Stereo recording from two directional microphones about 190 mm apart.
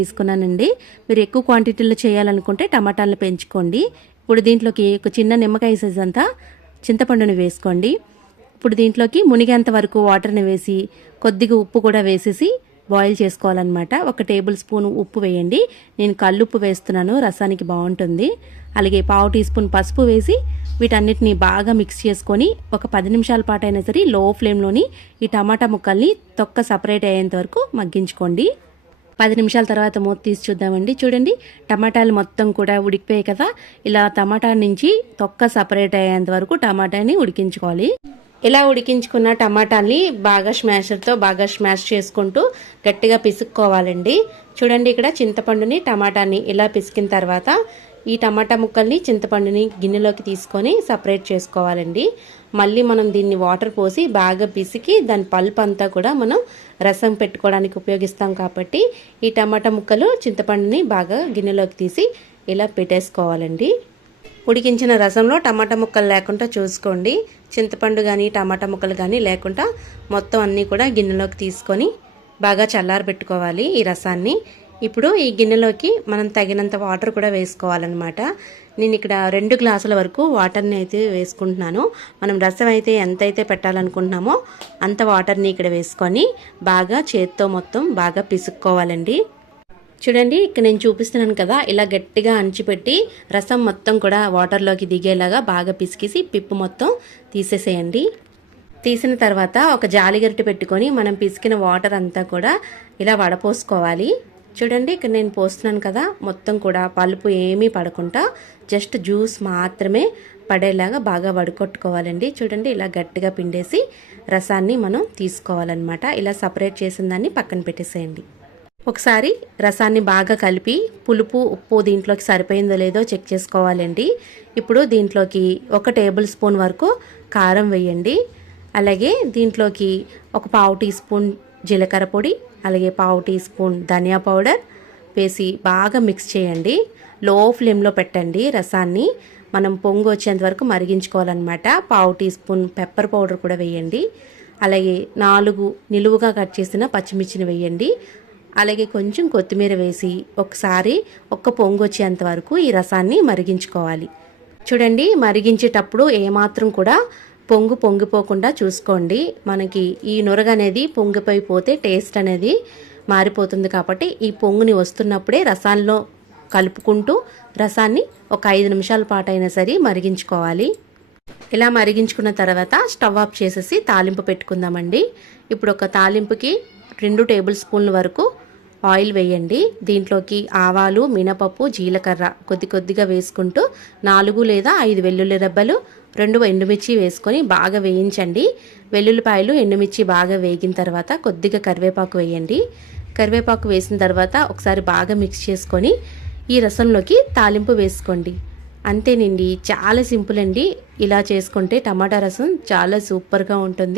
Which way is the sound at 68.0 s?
15° right (ahead or behind).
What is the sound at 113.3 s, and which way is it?
A woman's voice, 40° right (ahead or behind).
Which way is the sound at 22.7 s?
45° right (ahead or behind).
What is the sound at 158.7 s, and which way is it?
A woman's voice, 45° right (ahead or behind).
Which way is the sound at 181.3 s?
50° right (ahead or behind).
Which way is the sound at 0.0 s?
45° right (ahead or behind).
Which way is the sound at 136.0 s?
45° right (ahead or behind).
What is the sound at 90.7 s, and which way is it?
A woman's voice, 45° right (ahead or behind).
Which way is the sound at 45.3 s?
35° right (ahead or behind).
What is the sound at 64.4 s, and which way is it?
A woman's voice, 20° right (ahead or behind).